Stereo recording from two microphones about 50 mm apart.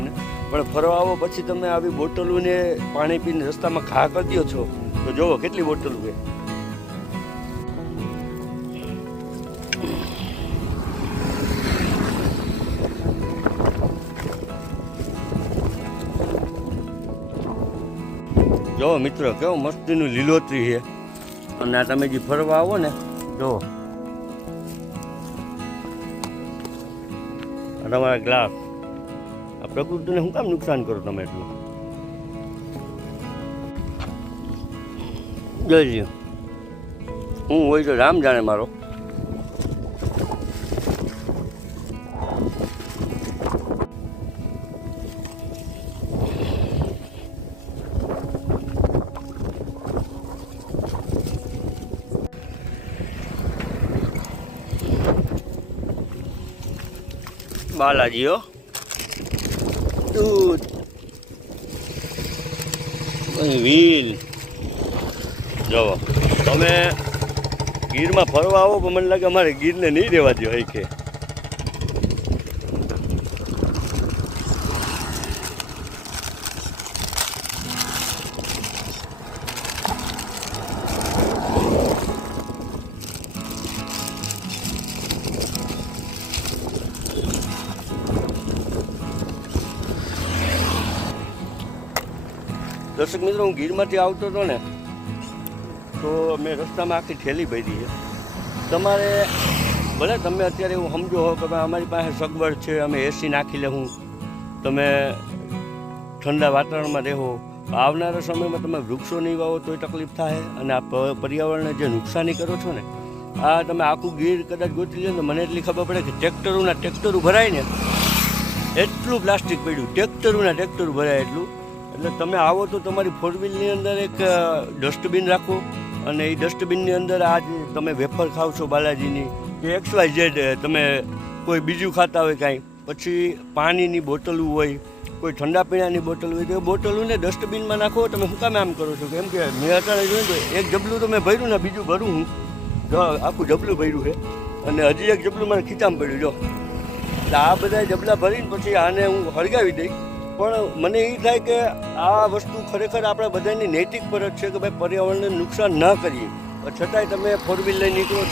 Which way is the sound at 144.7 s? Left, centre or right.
Centre.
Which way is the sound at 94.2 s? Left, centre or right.
Right.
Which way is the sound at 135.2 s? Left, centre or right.
Centre.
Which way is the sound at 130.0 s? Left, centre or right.
Centre.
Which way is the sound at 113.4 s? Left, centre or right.
Centre.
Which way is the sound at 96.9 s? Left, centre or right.
Centre.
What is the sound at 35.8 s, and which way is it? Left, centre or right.
Speech, centre.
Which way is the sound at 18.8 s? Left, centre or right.
Centre.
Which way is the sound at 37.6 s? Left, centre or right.
Centre.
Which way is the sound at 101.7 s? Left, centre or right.
Centre.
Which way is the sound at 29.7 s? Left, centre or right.
Centre.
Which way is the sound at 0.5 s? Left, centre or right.
Left.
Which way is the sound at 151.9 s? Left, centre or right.
Right.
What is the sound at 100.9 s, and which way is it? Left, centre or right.
Speech, right.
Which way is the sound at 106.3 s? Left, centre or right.
Centre.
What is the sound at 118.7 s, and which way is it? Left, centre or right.
A man's voice, centre.